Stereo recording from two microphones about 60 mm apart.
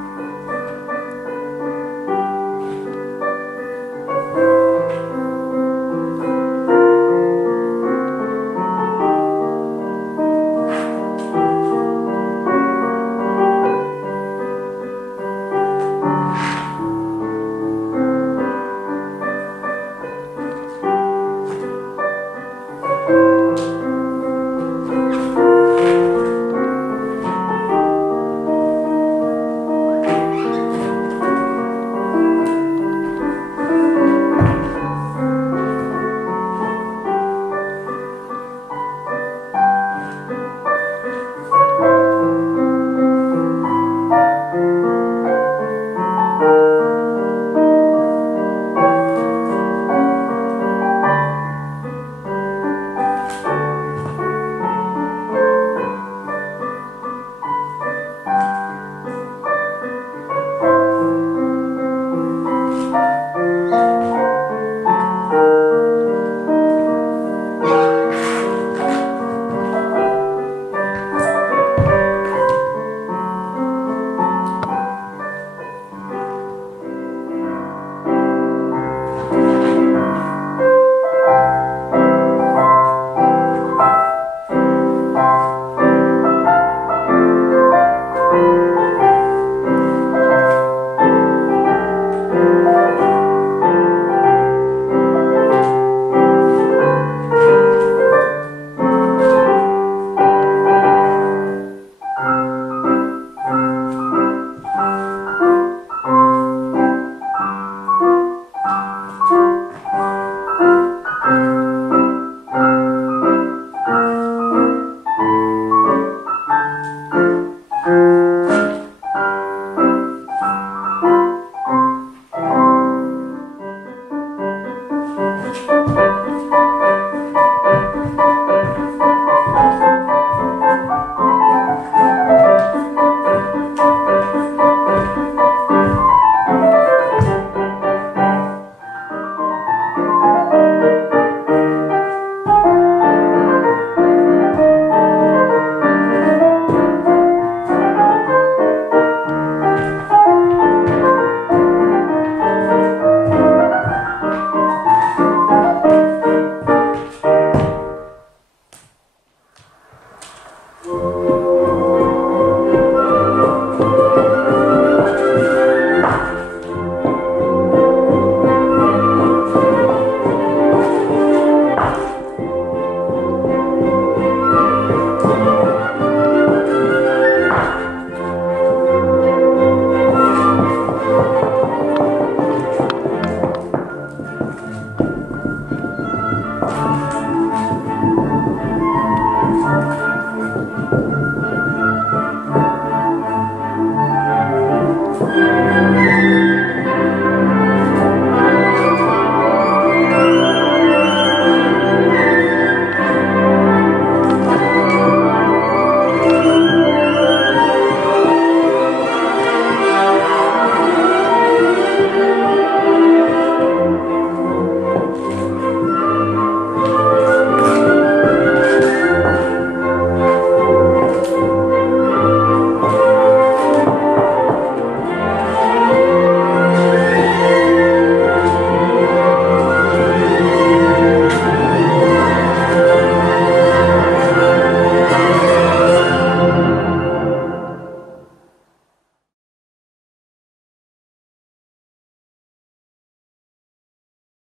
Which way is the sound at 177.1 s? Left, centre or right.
Centre.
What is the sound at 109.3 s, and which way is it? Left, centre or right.
Music, centre.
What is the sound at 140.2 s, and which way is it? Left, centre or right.
Music, centre.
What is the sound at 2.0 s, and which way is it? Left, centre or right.
Music, centre.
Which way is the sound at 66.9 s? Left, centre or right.
Centre.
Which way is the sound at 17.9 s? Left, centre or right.
Centre.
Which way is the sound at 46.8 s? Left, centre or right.
Centre.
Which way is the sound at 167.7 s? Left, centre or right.
Centre.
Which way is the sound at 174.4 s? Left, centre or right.
Centre.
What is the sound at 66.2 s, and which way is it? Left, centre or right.
Music, centre.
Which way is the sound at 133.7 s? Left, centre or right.
Centre.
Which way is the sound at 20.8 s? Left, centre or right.
Centre.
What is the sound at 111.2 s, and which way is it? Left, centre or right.
Music, centre.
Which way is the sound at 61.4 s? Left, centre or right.
Centre.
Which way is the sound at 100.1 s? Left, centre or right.
Centre.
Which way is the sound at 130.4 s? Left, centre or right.
Centre.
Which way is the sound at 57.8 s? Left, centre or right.
Centre.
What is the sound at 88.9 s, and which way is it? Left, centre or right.
Music, centre.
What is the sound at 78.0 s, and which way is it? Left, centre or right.
Music, centre.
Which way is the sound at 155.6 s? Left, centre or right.
Centre.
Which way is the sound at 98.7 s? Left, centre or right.
Centre.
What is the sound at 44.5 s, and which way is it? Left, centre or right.
Music, centre.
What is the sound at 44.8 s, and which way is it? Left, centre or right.
Music, centre.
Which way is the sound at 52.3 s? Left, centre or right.
Centre.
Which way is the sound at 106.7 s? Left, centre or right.
Centre.